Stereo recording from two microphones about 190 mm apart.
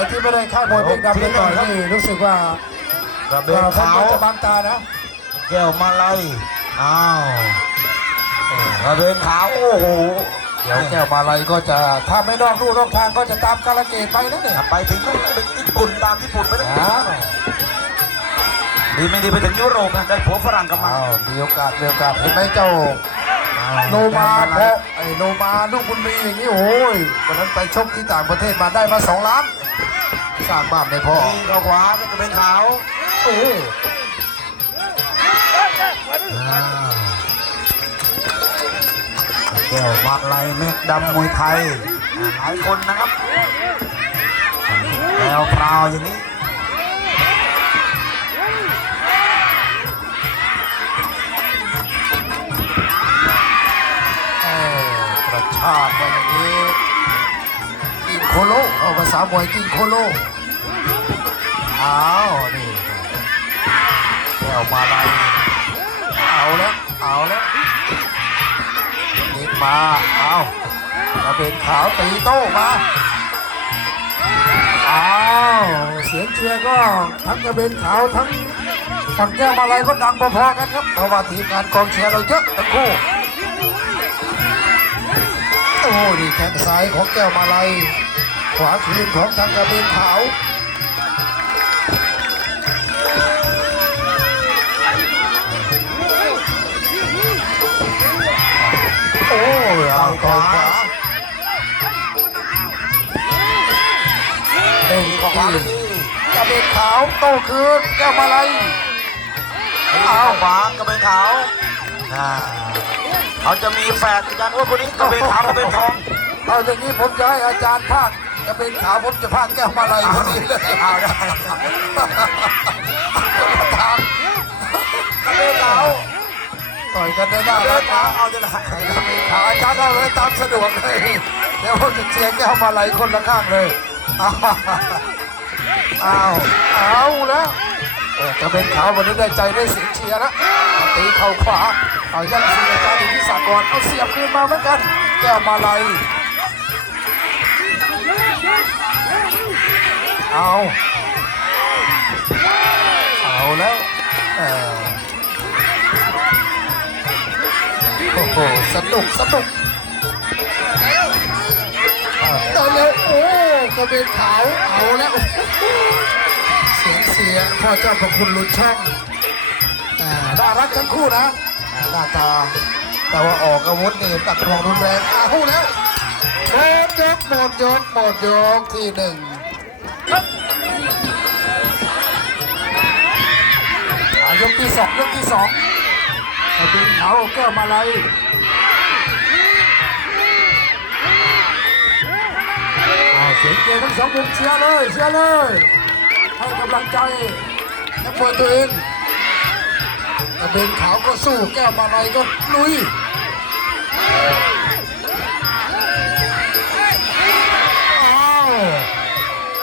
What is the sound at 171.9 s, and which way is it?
Speech, 40° left (ahead or behind).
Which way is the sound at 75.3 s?
10° left (ahead or behind).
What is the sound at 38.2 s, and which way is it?
Music, 60° left (ahead or behind).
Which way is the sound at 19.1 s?
25° left (ahead or behind).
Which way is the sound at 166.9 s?
60° left (ahead or behind).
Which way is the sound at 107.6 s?
5° left (ahead or behind).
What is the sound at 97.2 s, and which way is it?
Music, 40° left (ahead or behind).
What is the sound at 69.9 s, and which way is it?
Music, 15° left (ahead or behind).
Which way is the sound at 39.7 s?
40° left (ahead or behind).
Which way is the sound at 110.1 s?
Centre (ahead or behind).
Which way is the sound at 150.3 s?
10° left (ahead or behind).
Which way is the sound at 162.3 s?
50° left (ahead or behind).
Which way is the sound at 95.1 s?
40° left (ahead or behind).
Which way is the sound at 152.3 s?
55° right (ahead or behind).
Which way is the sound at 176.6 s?
65° left (ahead or behind).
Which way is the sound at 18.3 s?
30° left (ahead or behind).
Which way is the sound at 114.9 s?
5° left (ahead or behind).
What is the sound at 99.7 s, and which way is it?
Music, 35° left (ahead or behind).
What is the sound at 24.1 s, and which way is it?
Speech, 15° left (ahead or behind).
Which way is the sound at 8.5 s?
30° left (ahead or behind).